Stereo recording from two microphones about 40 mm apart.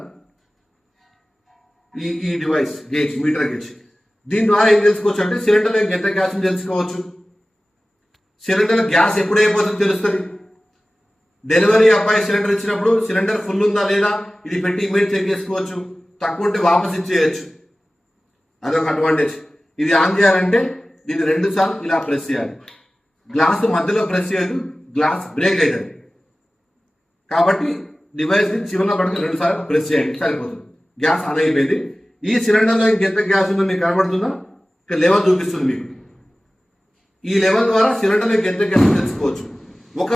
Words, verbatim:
ఈ ఈ device gauge, metre gauge. దీని ద్వారా ఏం తెలుసుకోవచ్చు అంటే సిలిండర్లో ఎంత గ్యాస్ తెలుసుకోవచ్చు. సిలిండర్లో గ్యాస్ ఎప్పుడు అయిపోతుందో తెలుస్తుంది. డెలివరీ అబ్బాయి సిలిండర్ ఇచ్చినప్పుడు సిలిండర్ ఫుల్ ఉందా లేదా ఇది పెట్టి ఇమీడియట్ చెక్ చేసుకోవచ్చు. తక్కువ ఉంటే వాపస్ ఇచ్చేయచ్చు. అదొక అడ్వాంటేజ్. ఇది ఆన్ చేయాలంటే దీన్ని రెండు సార్లు ఇలా ప్రెస్ చేయాలి. గ్లాస్ మధ్యలో ప్రెస్ చేయదు, గ్లాస్ బ్రేక్ అవుతుంది. కాబట్టి డివైస్ని చివరిలో పట్టుకుని రెండు సార్లు ప్రెస్ చేయండి, సరిపోతుంది. గ్యాస్ ఆన్ అయిపోయింది. ఈ సిలిండర్లో ఇంకెంత గ్యాస్ ఉందో మీకు కనబడుతుందా? ఇక్కడ లెవెల్ చూపిస్తుంది మీకు. ఈ లెవెల్ ద్వారా సిలిండర్లో ఎంత గ్యాస్ తెలుసుకోవచ్చు.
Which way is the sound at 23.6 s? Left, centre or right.
Centre.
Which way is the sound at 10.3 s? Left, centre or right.
Centre.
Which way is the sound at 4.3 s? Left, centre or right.
Left.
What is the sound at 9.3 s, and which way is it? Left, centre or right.
A man's voice, centre.